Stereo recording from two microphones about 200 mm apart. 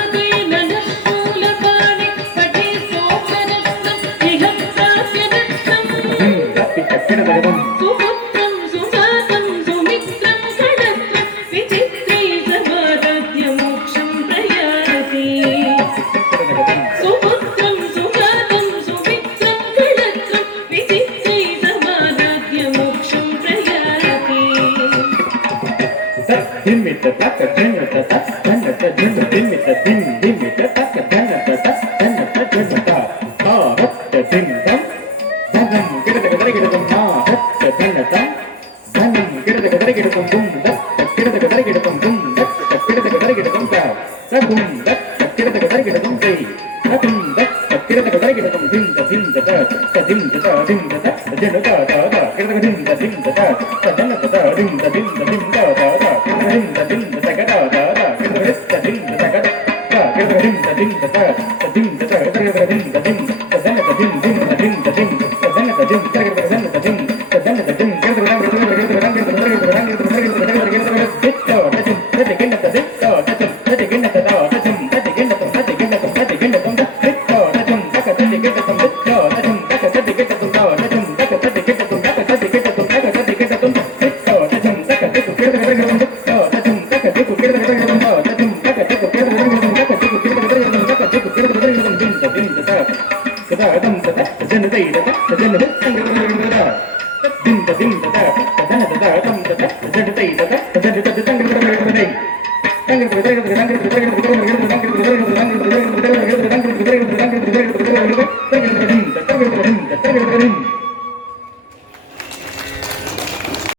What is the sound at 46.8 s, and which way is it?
Music, 50° right (ahead or behind).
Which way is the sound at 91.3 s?
50° right (ahead or behind).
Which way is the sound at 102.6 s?
50° right (ahead or behind).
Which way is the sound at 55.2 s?
50° right (ahead or behind).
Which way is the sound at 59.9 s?
50° right (ahead or behind).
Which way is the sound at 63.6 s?
50° right (ahead or behind).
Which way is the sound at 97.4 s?
40° right (ahead or behind).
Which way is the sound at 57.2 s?
50° right (ahead or behind).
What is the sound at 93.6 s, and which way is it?
Speech, 45° right (ahead or behind).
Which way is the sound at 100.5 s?
50° right (ahead or behind).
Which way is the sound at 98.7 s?
45° right (ahead or behind).